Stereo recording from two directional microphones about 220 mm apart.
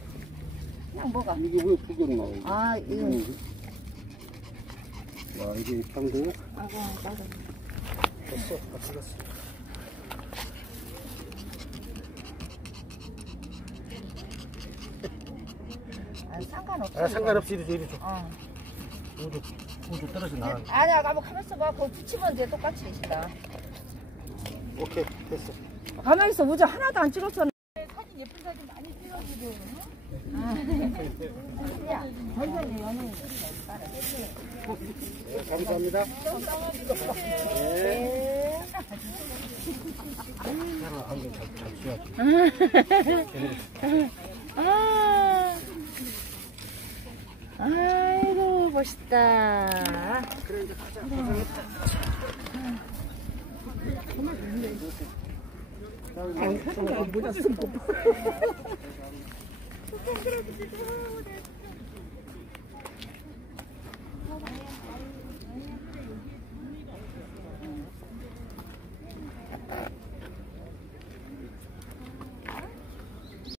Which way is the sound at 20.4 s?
20° right (ahead or behind).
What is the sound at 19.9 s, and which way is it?
Speech, centre (ahead or behind).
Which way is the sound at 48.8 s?
45° right (ahead or behind).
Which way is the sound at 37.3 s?
35° right (ahead or behind).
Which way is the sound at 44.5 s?
55° right (ahead or behind).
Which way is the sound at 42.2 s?
55° right (ahead or behind).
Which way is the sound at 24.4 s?
Centre (ahead or behind).